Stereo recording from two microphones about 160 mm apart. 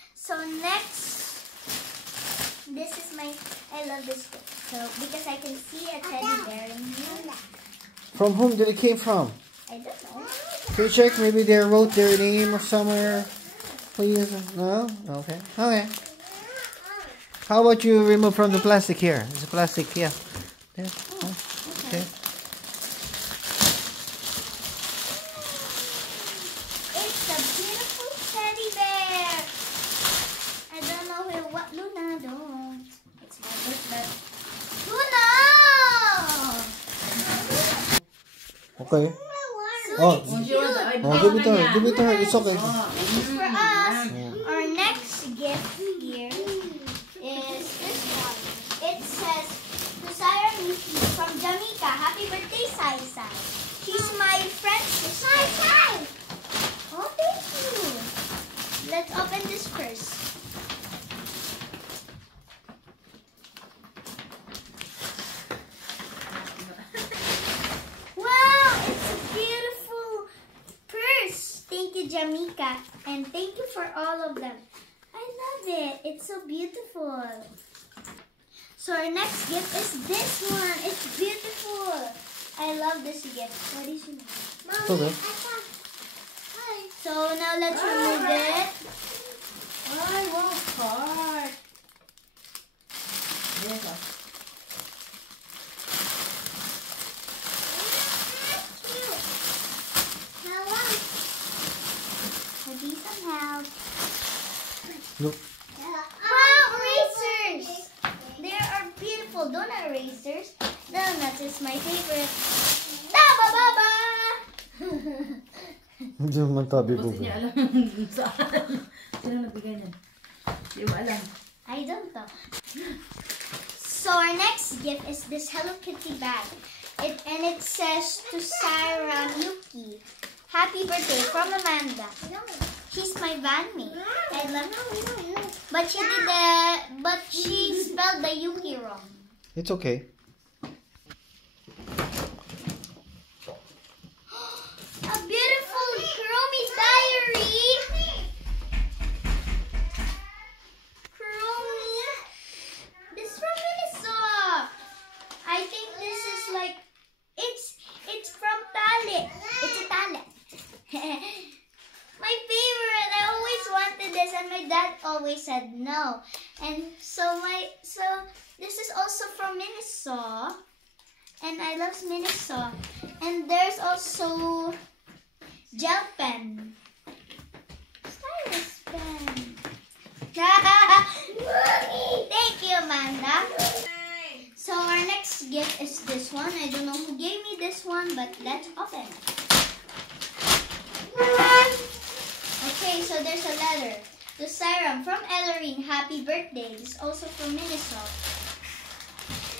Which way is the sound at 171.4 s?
15° right (ahead or behind).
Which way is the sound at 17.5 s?
5° left (ahead or behind).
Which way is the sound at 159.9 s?
10° right (ahead or behind).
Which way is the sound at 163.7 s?
10° right (ahead or behind).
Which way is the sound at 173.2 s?
20° right (ahead or behind).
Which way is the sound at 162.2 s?
15° right (ahead or behind).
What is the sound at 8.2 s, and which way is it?
Speech, 20° right (ahead or behind).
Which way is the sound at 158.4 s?
Centre (ahead or behind).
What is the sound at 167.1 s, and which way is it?
Child singing, 15° right (ahead or behind).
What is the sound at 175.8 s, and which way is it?
Child singing, 10° right (ahead or behind).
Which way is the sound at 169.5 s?
5° right (ahead or behind).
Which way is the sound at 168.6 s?
25° right (ahead or behind).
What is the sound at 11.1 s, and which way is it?
Speech, 20° right (ahead or behind).